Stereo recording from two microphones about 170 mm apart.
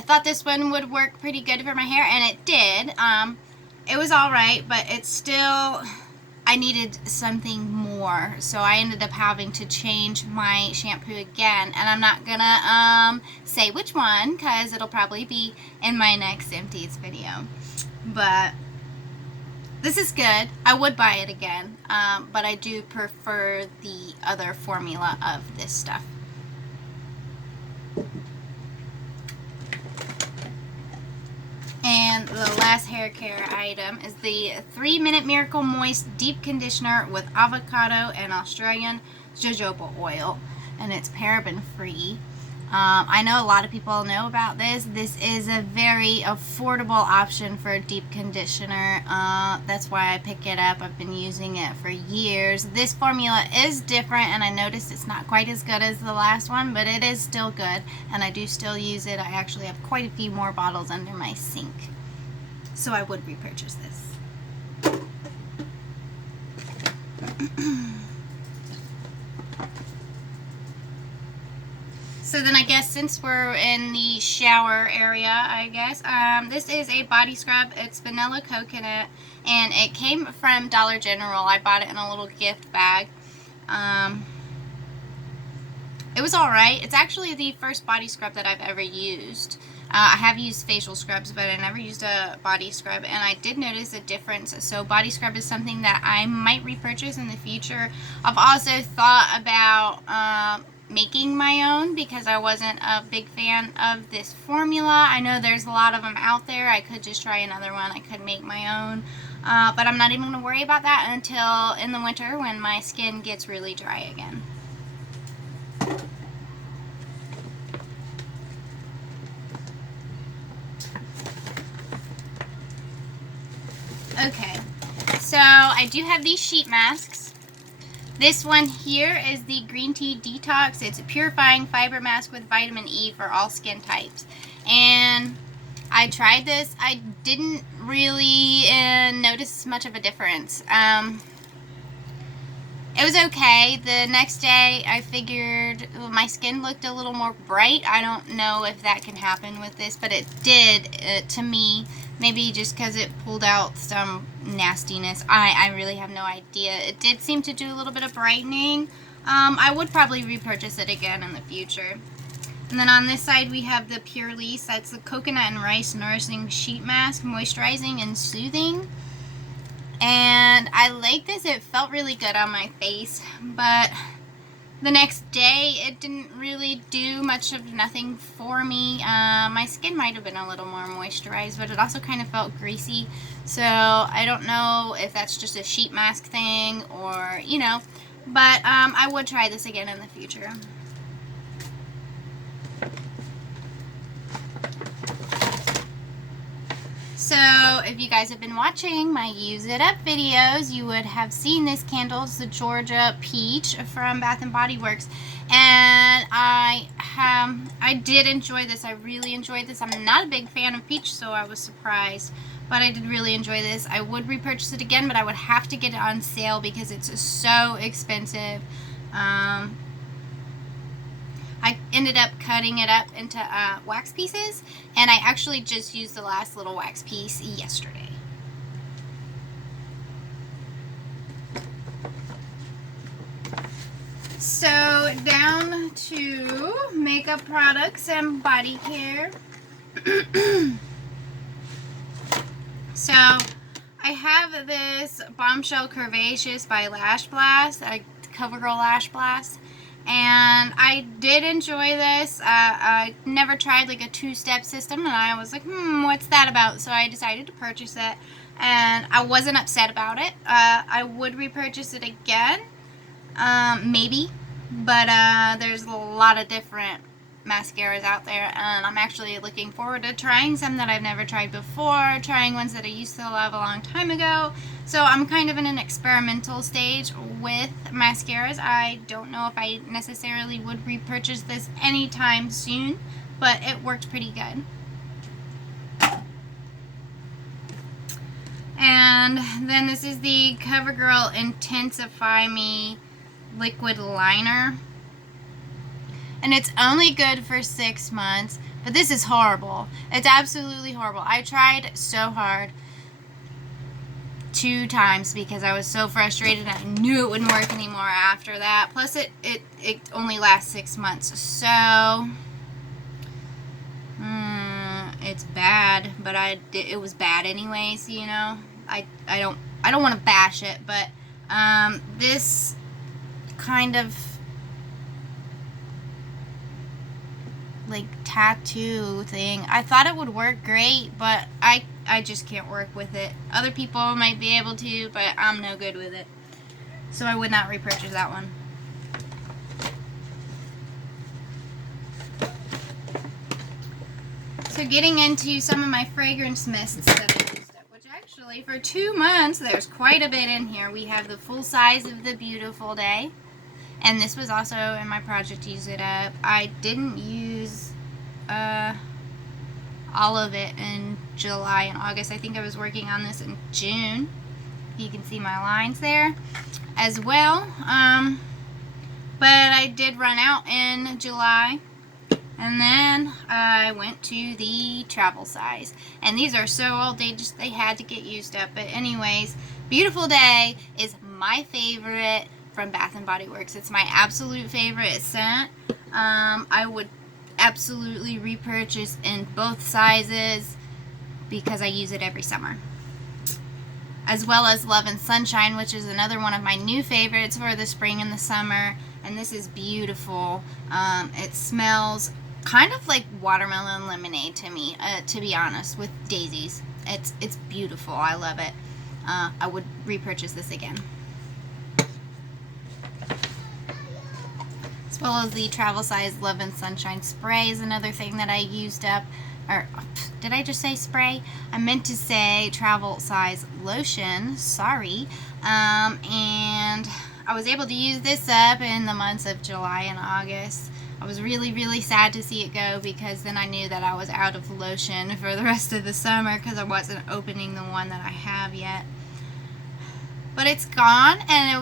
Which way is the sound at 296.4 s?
Centre (ahead or behind).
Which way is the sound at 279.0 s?
5° right (ahead or behind).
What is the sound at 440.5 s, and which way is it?
Speech, 5° right (ahead or behind).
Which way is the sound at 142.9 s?
Centre (ahead or behind).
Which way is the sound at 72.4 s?
5° right (ahead or behind).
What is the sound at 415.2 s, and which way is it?
A woman's voice, 5° right (ahead or behind).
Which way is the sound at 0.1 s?
Centre (ahead or behind).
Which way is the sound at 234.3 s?
10° right (ahead or behind).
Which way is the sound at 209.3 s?
5° right (ahead or behind).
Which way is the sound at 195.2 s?
25° right (ahead or behind).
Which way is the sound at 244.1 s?
5° right (ahead or behind).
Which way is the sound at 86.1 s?
Centre (ahead or behind).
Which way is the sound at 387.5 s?
5° right (ahead or behind).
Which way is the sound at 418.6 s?
5° right (ahead or behind).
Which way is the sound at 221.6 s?
5° right (ahead or behind).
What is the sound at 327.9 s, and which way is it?
Speech, 5° right (ahead or behind).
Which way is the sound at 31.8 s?
10° right (ahead or behind).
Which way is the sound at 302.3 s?
5° right (ahead or behind).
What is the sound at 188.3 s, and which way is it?
A woman's voice, 5° right (ahead or behind).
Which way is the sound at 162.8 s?
Centre (ahead or behind).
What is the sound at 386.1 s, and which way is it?
Speech, 10° right (ahead or behind).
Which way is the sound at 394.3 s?
10° right (ahead or behind).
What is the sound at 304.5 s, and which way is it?
A woman's voice, 5° right (ahead or behind).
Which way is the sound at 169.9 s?
5° right (ahead or behind).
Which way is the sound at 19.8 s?
Centre (ahead or behind).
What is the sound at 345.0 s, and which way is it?
A woman's voice, 10° right (ahead or behind).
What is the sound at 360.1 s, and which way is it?
A woman's voice, centre (ahead or behind).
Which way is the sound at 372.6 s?
10° right (ahead or behind).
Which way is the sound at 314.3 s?
5° right (ahead or behind).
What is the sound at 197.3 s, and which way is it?
A woman's voice, 10° right (ahead or behind).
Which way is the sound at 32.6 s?
Centre (ahead or behind).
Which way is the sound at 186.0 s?
5° right (ahead or behind).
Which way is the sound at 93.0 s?
Centre (ahead or behind).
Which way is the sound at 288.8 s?
5° right (ahead or behind).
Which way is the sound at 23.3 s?
5° right (ahead or behind).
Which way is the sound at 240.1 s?
10° right (ahead or behind).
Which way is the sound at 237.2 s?
10° right (ahead or behind).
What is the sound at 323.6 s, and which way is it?
A woman's voice, 5° right (ahead or behind).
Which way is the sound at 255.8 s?
Centre (ahead or behind).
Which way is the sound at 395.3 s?
5° right (ahead or behind).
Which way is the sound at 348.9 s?
5° right (ahead or behind).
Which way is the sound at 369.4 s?
Centre (ahead or behind).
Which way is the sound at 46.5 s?
10° right (ahead or behind).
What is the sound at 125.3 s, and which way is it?
A woman's voice, 5° right (ahead or behind).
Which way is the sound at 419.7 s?
5° right (ahead or behind).